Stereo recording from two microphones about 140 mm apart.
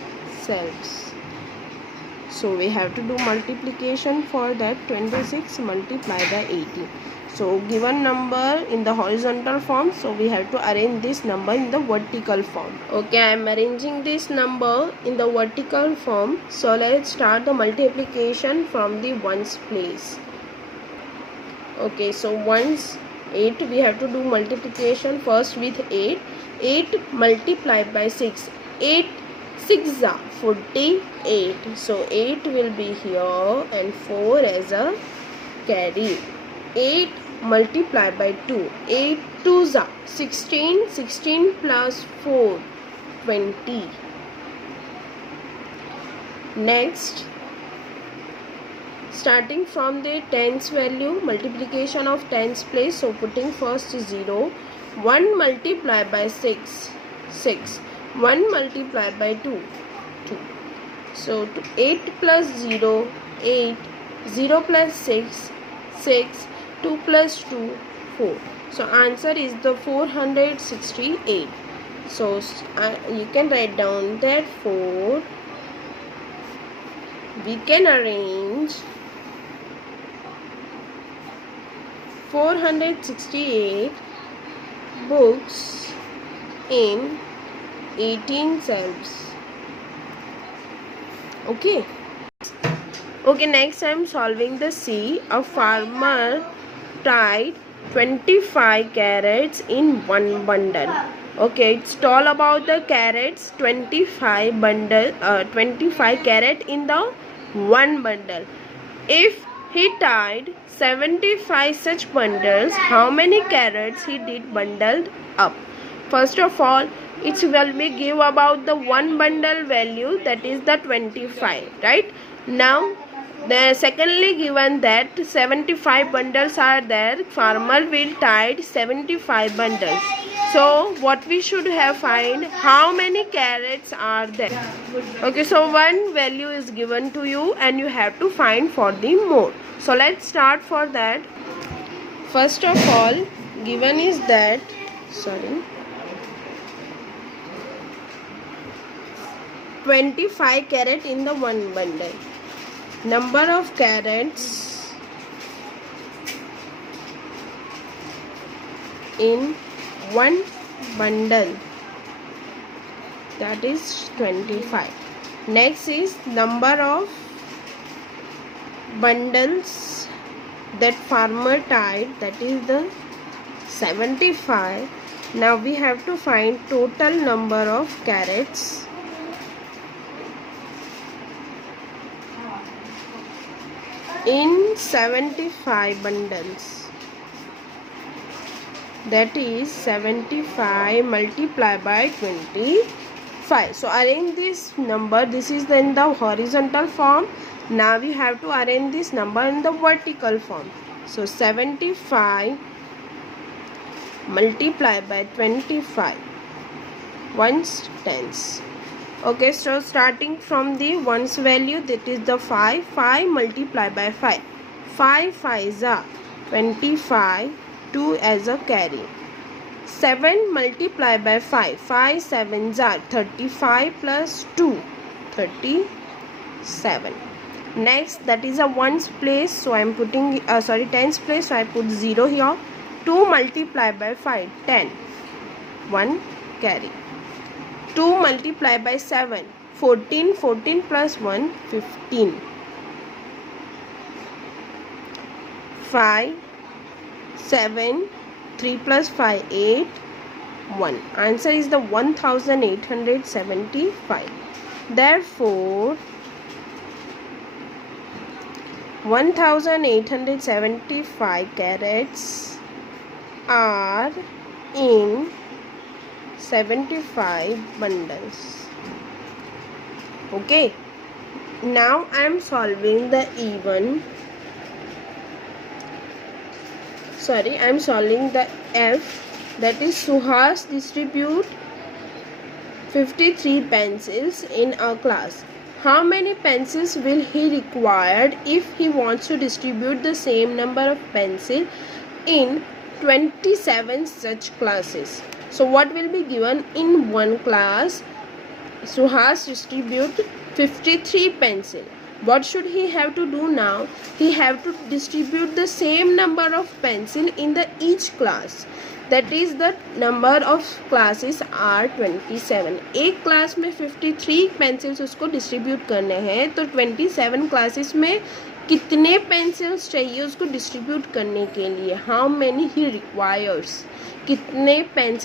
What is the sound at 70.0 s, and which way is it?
A woman's voice, 30° left (ahead or behind).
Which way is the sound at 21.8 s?
30° left (ahead or behind).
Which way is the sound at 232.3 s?
20° left (ahead or behind).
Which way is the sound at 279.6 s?
25° left (ahead or behind).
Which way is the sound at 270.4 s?
25° left (ahead or behind).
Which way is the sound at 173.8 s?
25° left (ahead or behind).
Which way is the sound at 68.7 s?
35° left (ahead or behind).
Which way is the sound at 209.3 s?
20° left (ahead or behind).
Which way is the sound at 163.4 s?
30° left (ahead or behind).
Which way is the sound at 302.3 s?
30° left (ahead or behind).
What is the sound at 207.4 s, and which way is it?
A woman's voice, 30° left (ahead or behind).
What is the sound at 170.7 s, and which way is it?
Speech, 30° left (ahead or behind).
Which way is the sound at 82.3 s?
30° left (ahead or behind).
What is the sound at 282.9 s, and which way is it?
A woman's voice, 25° left (ahead or behind).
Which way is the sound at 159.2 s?
25° left (ahead or behind).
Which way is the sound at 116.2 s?
10° left (ahead or behind).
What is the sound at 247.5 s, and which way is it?
A woman's voice, 25° left (ahead or behind).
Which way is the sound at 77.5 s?
35° left (ahead or behind).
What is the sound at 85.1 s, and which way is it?
A woman's voice, 35° left (ahead or behind).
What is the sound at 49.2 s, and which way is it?
Speech, 30° left (ahead or behind).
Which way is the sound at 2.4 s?
25° left (ahead or behind).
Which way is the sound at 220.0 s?
20° left (ahead or behind).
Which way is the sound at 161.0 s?
30° left (ahead or behind).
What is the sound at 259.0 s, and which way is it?
A woman's voice, 25° left (ahead or behind).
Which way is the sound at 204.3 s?
30° left (ahead or behind).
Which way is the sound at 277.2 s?
25° left (ahead or behind).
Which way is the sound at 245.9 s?
20° left (ahead or behind).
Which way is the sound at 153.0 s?
30° left (ahead or behind).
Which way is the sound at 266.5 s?
30° left (ahead or behind).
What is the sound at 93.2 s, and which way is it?
A woman's voice, 10° left (ahead or behind).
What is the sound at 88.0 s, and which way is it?
A woman's voice, 35° left (ahead or behind).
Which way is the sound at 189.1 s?
30° left (ahead or behind).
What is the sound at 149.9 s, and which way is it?
Speech, 25° left (ahead or behind).